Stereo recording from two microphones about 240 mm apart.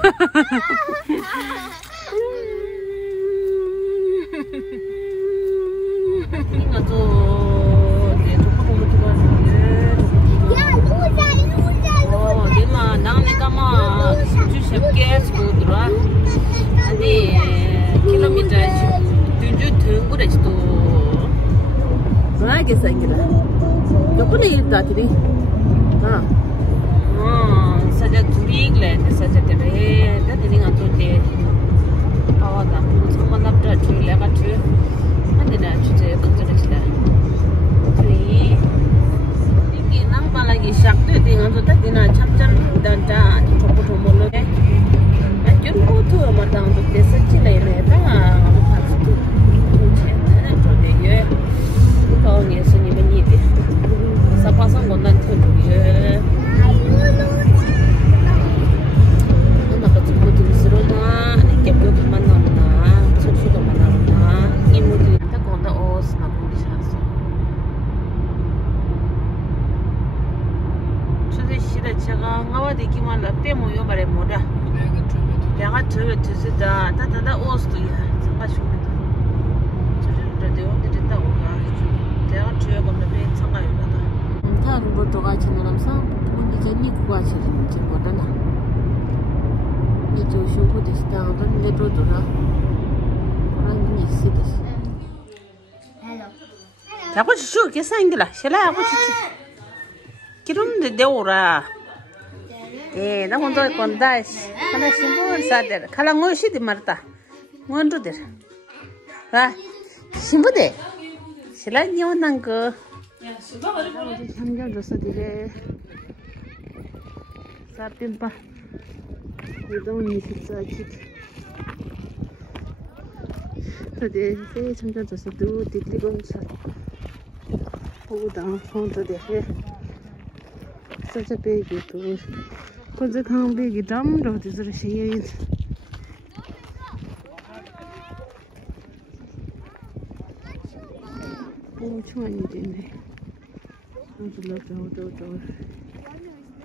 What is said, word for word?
那走，这走不动了，这个是。呀，路上，路上，路上。对嘛，那那个嘛，就是开车过的啊。아니 킬로미터 둔주 둥구래 지도 뭐하게 생기라 요번에 일다 들이 아 어 사자 둘이글래 사자 때에 다니가 또때 아와다 정말 남자 둘이가 같이 안되나 주제 걱정했다 둘이 이게 남발하기 시작돼 되면서 다니나 참참 단다 조금 몰래 좀 포토 마당 그때 설치를 해봐. 아무것도 괜찮아. 저게 거기에 스님은 이제 사파선 건난 틀게. 나 같은 것도 있으러나 이게 벽만 나오나 소소도 만나나 이모들 다 건다 오스나 보기셨어. 저게 시대 제가 나와도 기만 나 빼모요 말에 뭐라. 내가 저기 드시다 다다다 오스도야 상가시고도 저저 대원들 됐다 오가 내가 저기 건너에 상가요다 다른 것도 같이 나람서 이제 니구가 지금 지금 거다나 이제 쇼고 됐다 넌 내려도라 그런 게 있으듯이 자꾸 주슈 이렇게 생기라 셀라하고 주슈 기름데 내오라 예, 나 혼자 건다시 하나 신분 사들 칼랑 뭐시디 말다 뭔도들 아 신부대 신랑이 오는 거 삼겹 줬어 되게 사빈바 이동 이십사 집 저대 세 삼겹 줬어 두 디디공사 보다 혼자대 such a big too. Cause the can't be dumb or this is a which one you didn't? I love the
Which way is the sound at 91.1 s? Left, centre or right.
Centre.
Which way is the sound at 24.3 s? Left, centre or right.
Centre.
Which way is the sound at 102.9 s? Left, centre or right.
Centre.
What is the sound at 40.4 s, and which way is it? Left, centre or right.
Speech, centre.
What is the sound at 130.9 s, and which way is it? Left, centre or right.
Speech, centre.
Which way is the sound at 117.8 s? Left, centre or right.
Centre.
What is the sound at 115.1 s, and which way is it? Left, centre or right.
Speech, left.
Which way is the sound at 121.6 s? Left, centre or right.
Centre.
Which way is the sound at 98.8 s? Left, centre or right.
Centre.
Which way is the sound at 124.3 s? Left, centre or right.
Centre.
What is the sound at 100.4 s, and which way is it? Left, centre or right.
Speech, centre.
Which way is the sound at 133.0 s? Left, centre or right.
Centre.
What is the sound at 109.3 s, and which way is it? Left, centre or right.
A woman's voice, centre.